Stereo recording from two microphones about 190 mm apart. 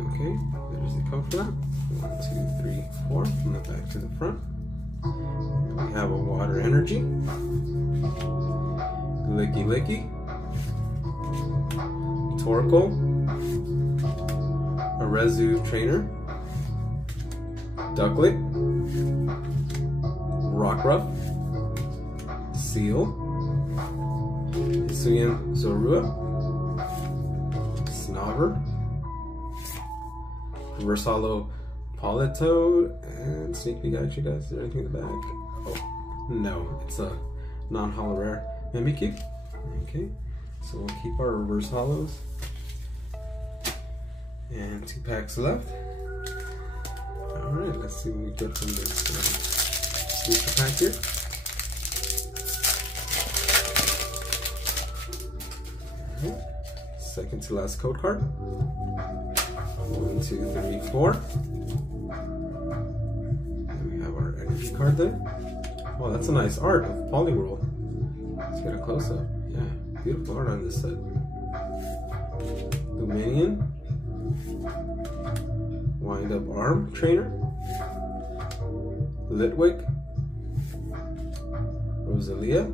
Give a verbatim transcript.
Okay, there's the coconut. One, two, three, four, from the back to the front. And we have a water energy. Licky Licky. Torkoal. A Rezu Trainer. Ducklet. Rockruff. Seal. Hisuian Zorua. Snover. Reverse Hollow Politoed, and Sneak Peek actually guys, is there anything in the back? Oh, no, it's a non-hollow rare Mimikyu. Okay, so we'll keep our reverse hollows. And two packs left. Alright, let's see what we get from this uh, sleeper pack here. Alright, second to last code card. One, two, three, four. And we have our energy card there. Oh, that's a nice art of Poliwhirl. Let's get a close up. Yeah, beautiful art on this set. Luminion. Wind Up Arm Trainer. Litwick. Rosalia.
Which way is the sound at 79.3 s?
25° left (ahead or behind).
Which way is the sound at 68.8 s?
20° left (ahead or behind).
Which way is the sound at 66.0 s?
20° left (ahead or behind).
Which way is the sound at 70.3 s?
20° left (ahead or behind).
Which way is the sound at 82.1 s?
25° left (ahead or behind).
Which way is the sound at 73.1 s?
20° left (ahead or behind).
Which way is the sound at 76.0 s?
20° left (ahead or behind).